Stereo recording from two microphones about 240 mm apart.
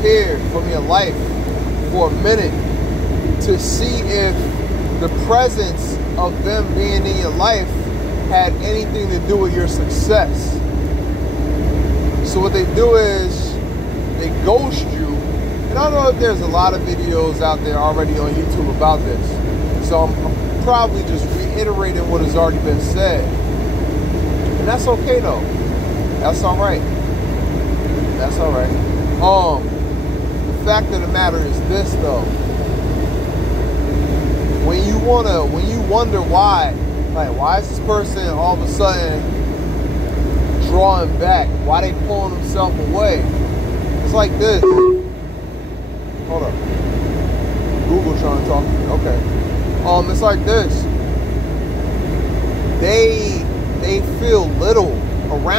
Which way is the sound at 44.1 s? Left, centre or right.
Centre.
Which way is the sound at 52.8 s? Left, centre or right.
Centre.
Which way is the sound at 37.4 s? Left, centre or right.
Centre.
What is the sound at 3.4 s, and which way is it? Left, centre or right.
Speech, centre.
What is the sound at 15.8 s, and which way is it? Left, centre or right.
Speech, centre.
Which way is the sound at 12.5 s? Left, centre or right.
Centre.